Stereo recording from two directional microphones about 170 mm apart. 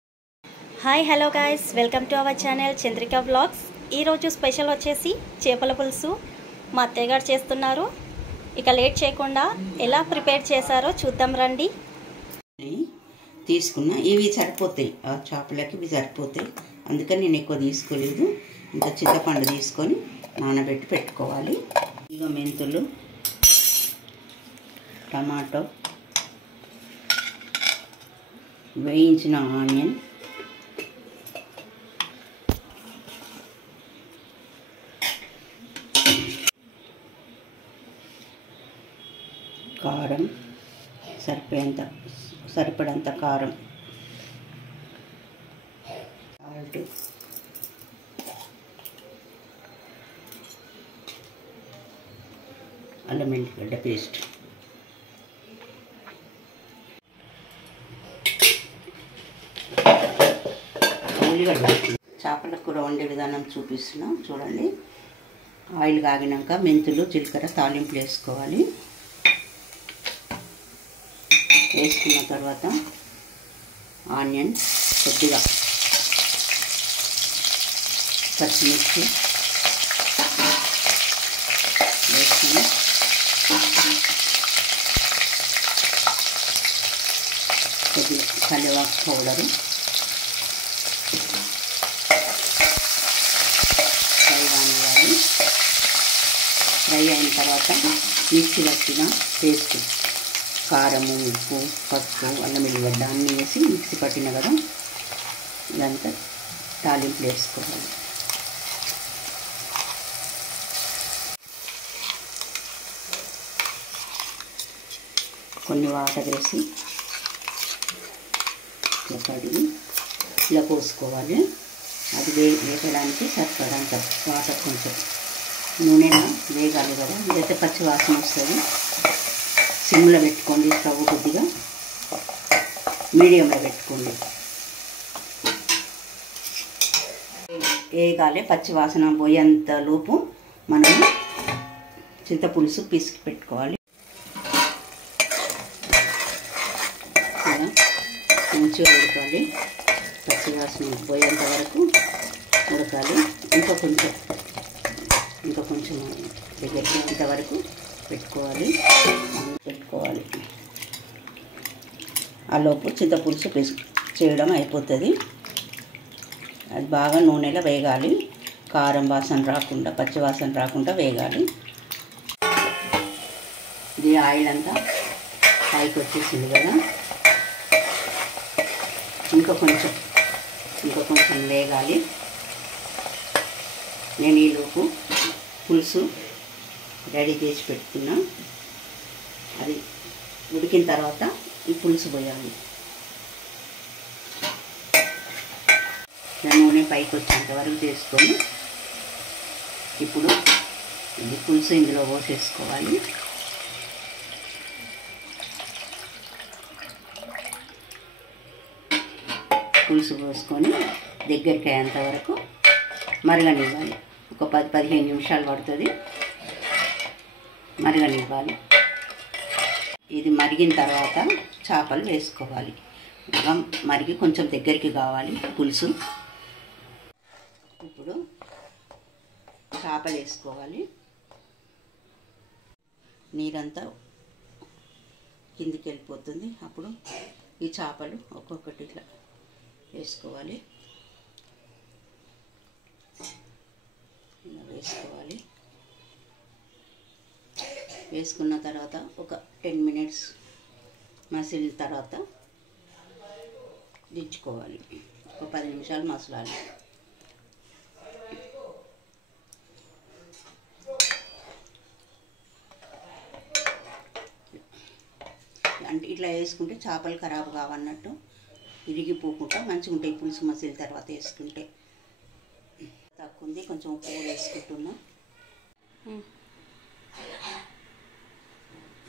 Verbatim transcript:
Hi hello guys, welcome to our channel Chandrika vlogs. ఈరోజు special వచ్చేసి చేపల పులుసు మా అత్తయ్య గారు చేస్తున్నారు. ఇక లేట్ చేయకుండా ఎలా ప్రిపేర్ చేశారో చూద్దాం రండి. తీసుకున్నా ఇవి సరిపోతాయి, ఆ చేపలకి ఇవి సరిపోతాయి, అందుకని నేను ఎక్కువ తీసుకోలేదు. ఇంకా చింతపండు తీసుకొని నానబెట్టి పెట్టుకోవాలి. ఇక మెంతులు, టమాటో, వేయించిన ఆనియన్, కారం, సరిపోయేంత సరిపడంత కారం, సాల్ట్, అల్లం వెల్లిగడ్డ పేస్ట్, ఉల్లిగడ్డ. చేపల కూర వండే విధానం చూపిస్తున్నాం చూడండి. ఆయిల్ కాగినాక మెంతులు, జీలకర్ర తాలింపులు వేసుకోవాలి. వేసుకున్న తర్వాత ఆనియన్, కొద్దిగా పచ్చిమిర్చి వేసుకొని కొద్దిగా కరివేపాకు పౌడరు, ఫ్రై కానివ్వాలి. ఫ్రై అయిన తర్వాత మిక్సీ పట్టిన పేస్ట్, కారము, ఉప్పు, పసుపు, అల్లం వెల్లిగడ్డ అన్నీ వేసి మిక్సీ పట్టిన కదా ఇదంతా తాలింపులు వేసుకోవాలి. కొన్ని వాటర్ వేసి ఇలా కడిగి ఇలా పోసుకోవాలి. అది వే వేగడానికి సరిపడంత వాటర్, కొంచెం నూనె వేగాలి కదా, ఇదైతే పచ్చి వాసన వస్తుంది. సిమ్లో పెట్టుకోండి, స్టవ్ కొద్దిగా మీడియంలో పెట్టుకోండి. వేగాలి, పచ్చి వాసన పోయేంత లోపు మనం చింతపులుసు పీసుకి పెట్టుకోవాలి. మంచిగా ఉడకాలి, పచ్చి వాసన పోయేంత వరకు ఉడకాలి. ఇంకా కొంచెం ఇంకా కొంచెం దగ్గరికి ఇంతవరకు పెట్టుకోవాలి పెట్టుకోవాలి ఆ లోపు చింతపులుసు చేయడం అయిపోతుంది. అది బాగా నూనెలో వేగాలి, కారం వాసన రాకుండా, పచ్చి వాసన రాకుండా వేగాలి. ఇది ఆయిల్ అంతా పైకి వచ్చేసింది కదా, ఇంకా కొంచెం ఇంకా కొంచెం వేగాలి. నేను ఈ లోపు పులుసు రెడీ చేసి పెట్టుకున్నా. అది ఉడికిన తర్వాత ఈ పులుసు పోయాలి. నూనె పైకి వచ్చేంత వరకు చేసుకొని ఇప్పుడు ఇది పులుసు ఇందులో పోసేసుకోవాలి. పులుసు పోసుకొని దగ్గరికి అయ్యేంత వరకు మరగనివ్వాలి. ఒక పది పదిహేను నిమిషాలు పడుతుంది మరగనివ్వాలి. ఇది మరిగిన తర్వాత చేపలు వేసుకోవాలి. బాగా మరిగి కొంచెం దగ్గరికి కావాలి పులుసు. ఇప్పుడు చేపలు వేసుకోవాలి. నీరంతా కిందికి వెళ్ళిపోతుంది. అప్పుడు ఈ చేపలు ఒక్కొక్కటి ఇట్లా వేసుకోవాలి. ఇలా వేసుకోవాలి. వేసుకున్న తర్వాత ఒక టెన్ మినిట్స్ మసిలిన తర్వాత దించుకోవాలి. ఒక పది నిమిషాలు మసలాలి. అంటే ఇట్లా వేసుకుంటే చేపలు ఖరాబు కావన్నట్టు, ఇరిగిపోకుండా మంచిగా ఉంటాయి. పులుసు మసిలిన తర్వాత వేసుకుంటే తక్కువ ఉంది, కొంచెం ఉప్పు వేసుకుంటున్నా.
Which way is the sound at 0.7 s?
15° left (ahead or behind).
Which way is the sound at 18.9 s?
50° left (ahead or behind).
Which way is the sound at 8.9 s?
15° left (ahead or behind).